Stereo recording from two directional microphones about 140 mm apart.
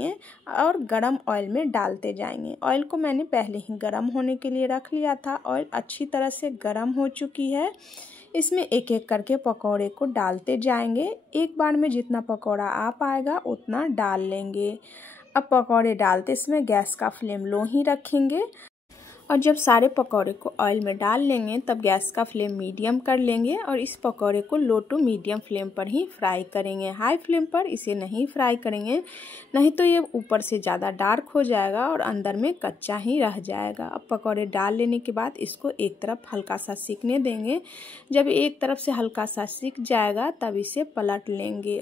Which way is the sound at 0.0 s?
10° left (ahead or behind).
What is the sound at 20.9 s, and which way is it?
A woman's voice, 15° left (ahead or behind).